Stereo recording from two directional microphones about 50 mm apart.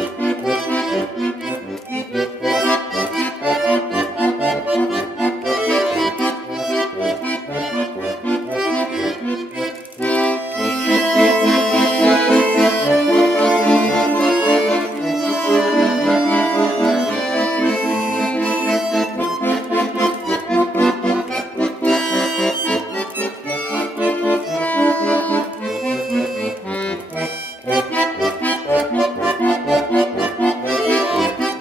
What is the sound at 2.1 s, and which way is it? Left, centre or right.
Accordion, centre.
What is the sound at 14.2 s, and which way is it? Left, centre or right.
Accordion, centre.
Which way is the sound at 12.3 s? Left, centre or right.
Centre.